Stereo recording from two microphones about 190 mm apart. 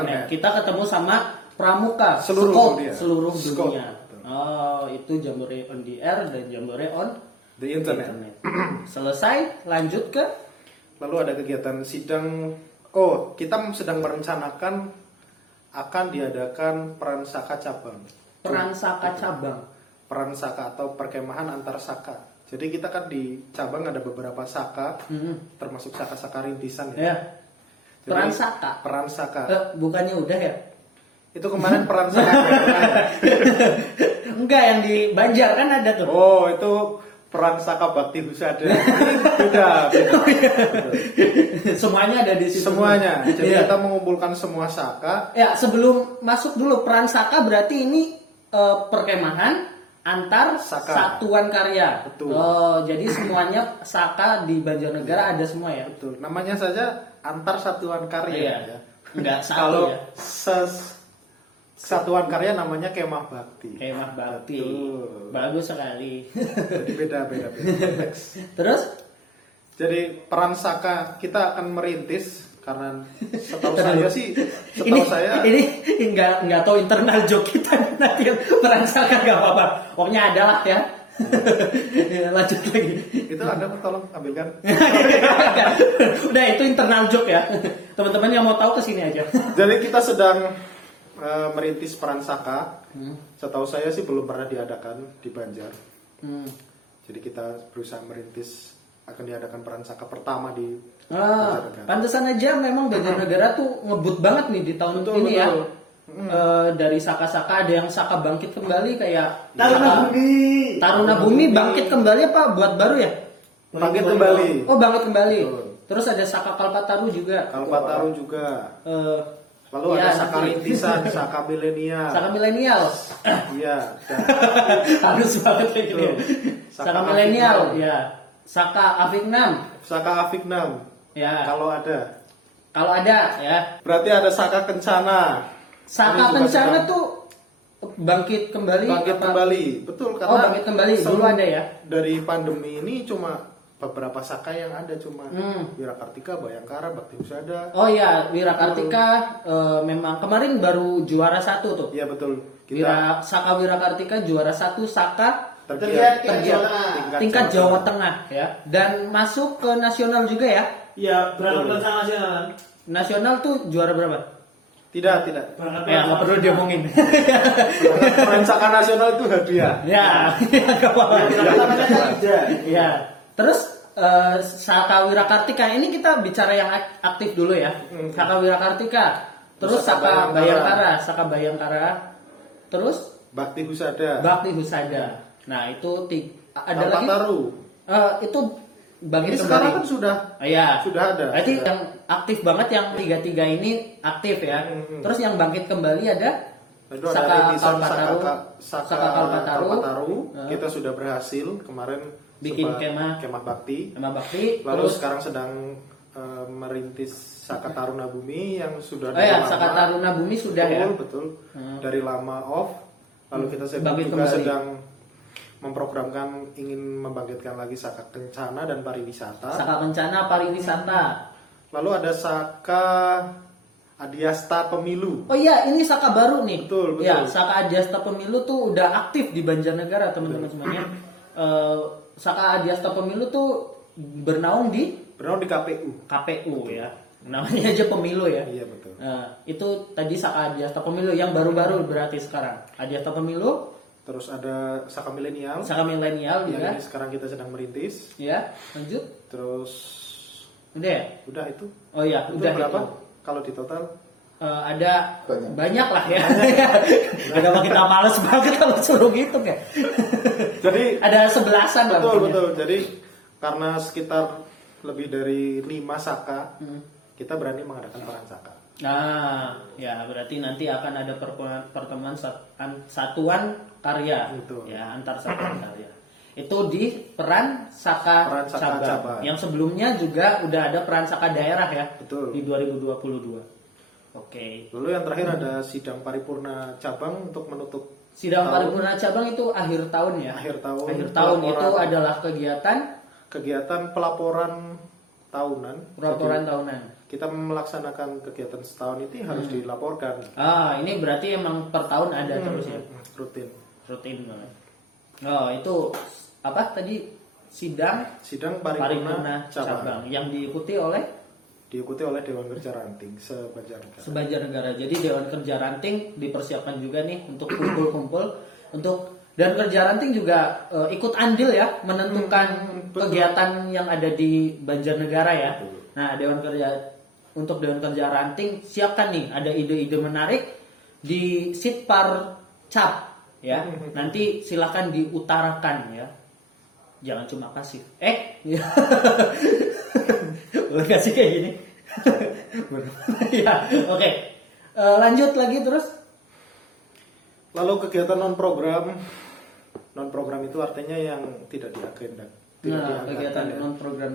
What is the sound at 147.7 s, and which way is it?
Speech, 70° left (ahead or behind).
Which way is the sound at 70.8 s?
Centre (ahead or behind).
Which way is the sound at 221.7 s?
Centre (ahead or behind).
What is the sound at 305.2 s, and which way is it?
A woman's voice, 60° left (ahead or behind).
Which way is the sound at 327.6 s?
65° left (ahead or behind).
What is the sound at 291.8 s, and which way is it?
Speech, 65° left (ahead or behind).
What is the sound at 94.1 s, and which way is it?
Speech, 10° left (ahead or behind).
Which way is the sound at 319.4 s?
70° left (ahead or behind).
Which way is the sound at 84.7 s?
65° left (ahead or behind).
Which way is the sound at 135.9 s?
70° left (ahead or behind).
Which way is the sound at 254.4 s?
65° left (ahead or behind).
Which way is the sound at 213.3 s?
5° left (ahead or behind).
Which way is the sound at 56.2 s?
5° left (ahead or behind).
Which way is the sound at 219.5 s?
65° left (ahead or behind).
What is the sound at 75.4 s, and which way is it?
Speech, 65° left (ahead or behind).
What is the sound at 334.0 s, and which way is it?
Speech, 65° left (ahead or behind).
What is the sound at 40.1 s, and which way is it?
A woman's voice, 65° left (ahead or behind).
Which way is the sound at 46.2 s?
65° left (ahead or behind).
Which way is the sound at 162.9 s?
65° left (ahead or behind).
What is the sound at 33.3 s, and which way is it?
A woman's voice, 65° left (ahead or behind).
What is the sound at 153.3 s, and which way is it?
Speech, 65° left (ahead or behind).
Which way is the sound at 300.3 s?
65° left (ahead or behind).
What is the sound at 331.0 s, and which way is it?
Speech, 65° left (ahead or behind).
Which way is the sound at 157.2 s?
65° left (ahead or behind).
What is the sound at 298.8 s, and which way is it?
Speech, centre (ahead or behind).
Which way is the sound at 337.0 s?
65° left (ahead or behind).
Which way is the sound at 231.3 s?
60° left (ahead or behind).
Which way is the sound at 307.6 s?
65° left (ahead or behind).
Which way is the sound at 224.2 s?
5° left (ahead or behind).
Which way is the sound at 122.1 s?
65° left (ahead or behind).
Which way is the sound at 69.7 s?
Centre (ahead or behind).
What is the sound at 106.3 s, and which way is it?
Mantra, 65° left (ahead or behind).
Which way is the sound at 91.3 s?
5° left (ahead or behind).